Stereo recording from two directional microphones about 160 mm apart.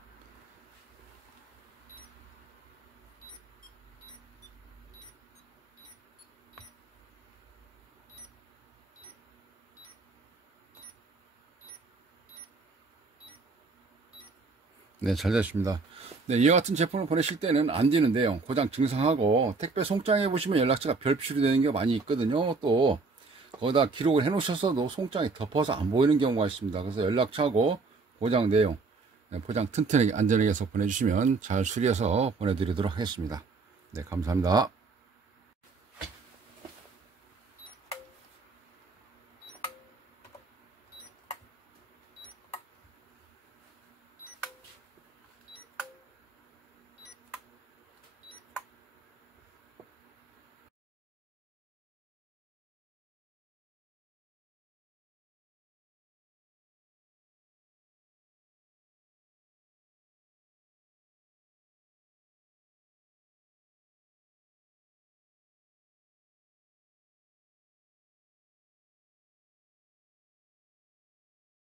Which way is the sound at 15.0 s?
Centre (ahead or behind).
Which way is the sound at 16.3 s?
45° right (ahead or behind).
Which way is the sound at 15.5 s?
20° right (ahead or behind).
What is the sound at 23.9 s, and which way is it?
Speech, 35° right (ahead or behind).